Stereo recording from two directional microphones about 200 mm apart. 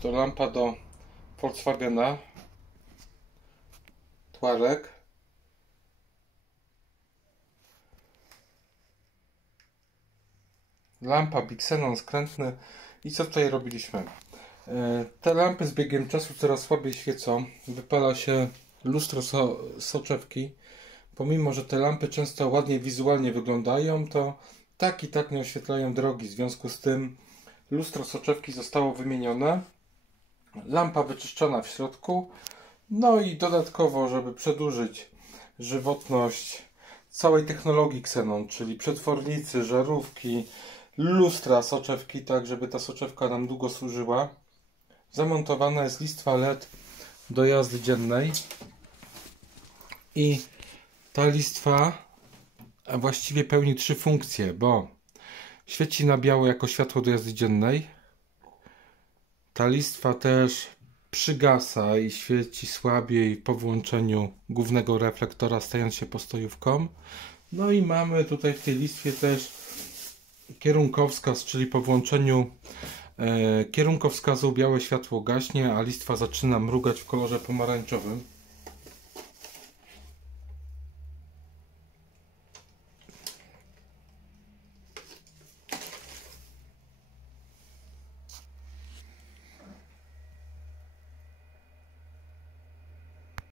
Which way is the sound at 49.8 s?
45° right (ahead or behind).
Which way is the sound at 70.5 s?
50° right (ahead or behind).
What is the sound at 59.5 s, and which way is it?
Speech, 45° right (ahead or behind).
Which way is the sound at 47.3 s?
25° right (ahead or behind).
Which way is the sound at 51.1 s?
40° right (ahead or behind).